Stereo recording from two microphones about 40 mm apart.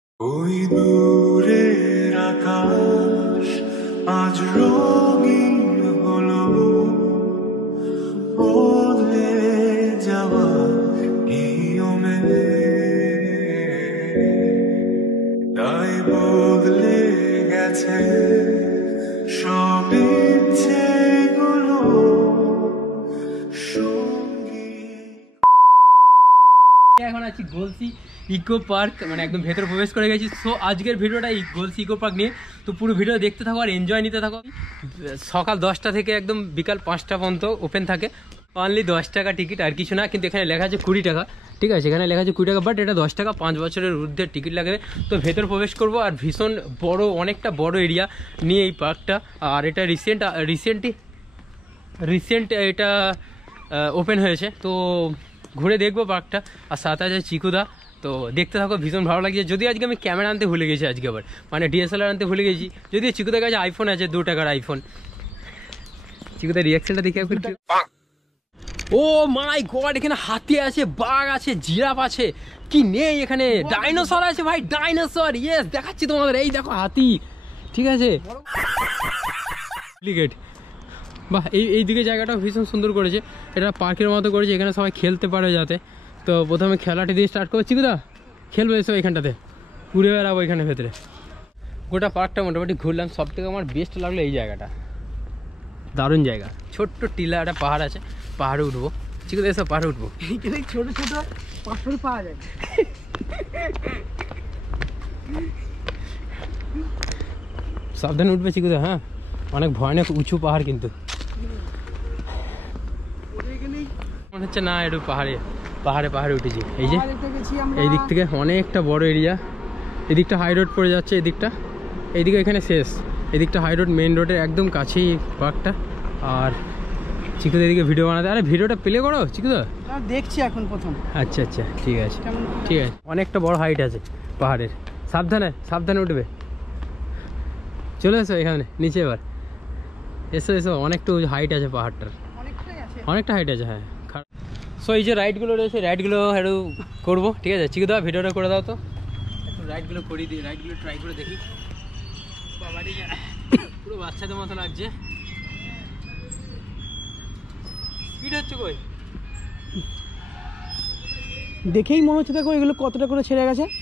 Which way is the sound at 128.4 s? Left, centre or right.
Right.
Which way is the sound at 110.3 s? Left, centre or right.
Left.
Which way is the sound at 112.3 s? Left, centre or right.
Left.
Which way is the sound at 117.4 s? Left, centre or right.
Right.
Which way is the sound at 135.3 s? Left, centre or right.
Left.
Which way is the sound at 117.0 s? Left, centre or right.
Right.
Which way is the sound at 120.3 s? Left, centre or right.
Right.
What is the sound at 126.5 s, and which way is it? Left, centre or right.
Vehicle, right.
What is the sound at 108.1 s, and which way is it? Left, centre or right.
A man's voice, left.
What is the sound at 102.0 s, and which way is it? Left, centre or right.
Speech, right.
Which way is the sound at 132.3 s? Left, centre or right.
Right.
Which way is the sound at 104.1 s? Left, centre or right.
Right.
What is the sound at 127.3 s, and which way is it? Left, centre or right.
Speech, right.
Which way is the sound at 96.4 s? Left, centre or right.
Centre.